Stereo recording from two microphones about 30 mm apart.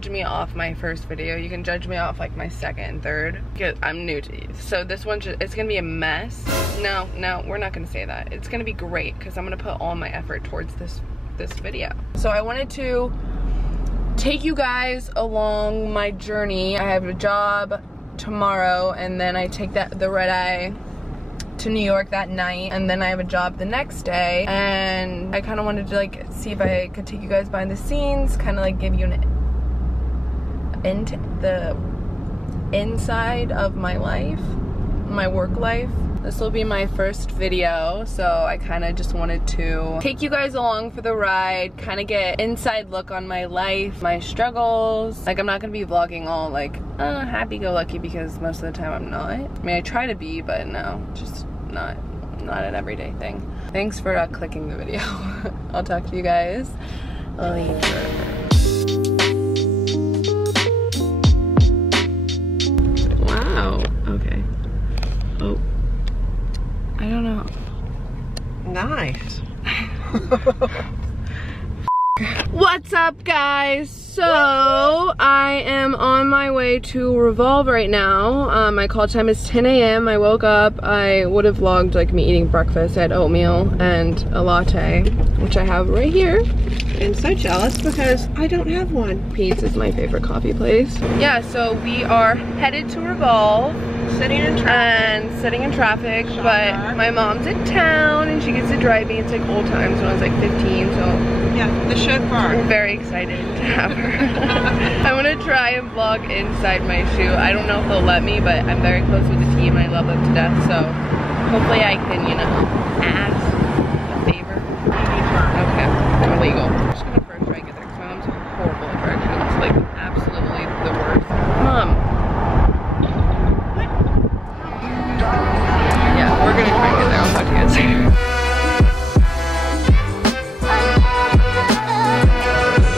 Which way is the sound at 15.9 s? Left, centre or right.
Centre.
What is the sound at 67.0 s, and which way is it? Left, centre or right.
Speech, centre.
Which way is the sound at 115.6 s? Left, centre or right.
Centre.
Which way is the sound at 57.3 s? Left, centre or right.
Centre.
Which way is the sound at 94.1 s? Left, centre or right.
Centre.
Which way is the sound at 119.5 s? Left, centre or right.
Right.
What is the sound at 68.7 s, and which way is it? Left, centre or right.
Speech, left.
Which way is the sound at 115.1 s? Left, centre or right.
Right.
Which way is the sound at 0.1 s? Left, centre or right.
Centre.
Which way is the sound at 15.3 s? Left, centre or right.
Left.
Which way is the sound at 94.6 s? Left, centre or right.
Centre.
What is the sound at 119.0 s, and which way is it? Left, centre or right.
Vehicle, right.